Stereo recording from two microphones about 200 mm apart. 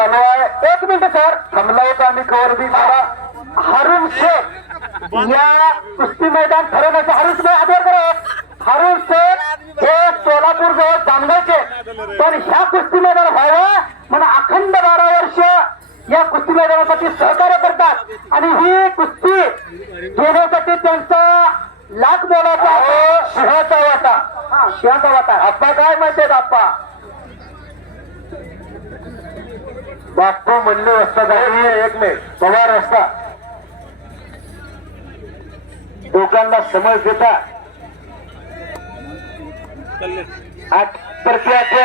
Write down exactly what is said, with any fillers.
एक minute sir, समलावत आणि cover बी मला हारून शेख या कुस्ती मैदान ठरवण्याचे हारून शेख आदर करत. हारून शेख हे सोलापूर जवळ जामगावचे, पण ह्या कुस्ती मैदान व्हावं म्हणून अखंड बारा वर्ष या कुस्ती मैदानासाठी सहकार्य करतात आणि ही कुस्ती घेण्यासाठी त्यांचा लाख मोलाचा सिंहाचा वाटा. सिंहाचा वाटा आप्पा काय माहिती आहेत आप्पा? बाप्पू म्हणले रस्ता जाईल एक मिनिट पवार रस्ता लोकांना समज देता.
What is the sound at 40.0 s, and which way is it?
Speech, 50° right (ahead or behind).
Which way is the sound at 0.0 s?
40° left (ahead or behind).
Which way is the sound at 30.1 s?
40° left (ahead or behind).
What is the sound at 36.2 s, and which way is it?
Speech, 40° left (ahead or behind).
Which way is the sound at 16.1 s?
40° left (ahead or behind).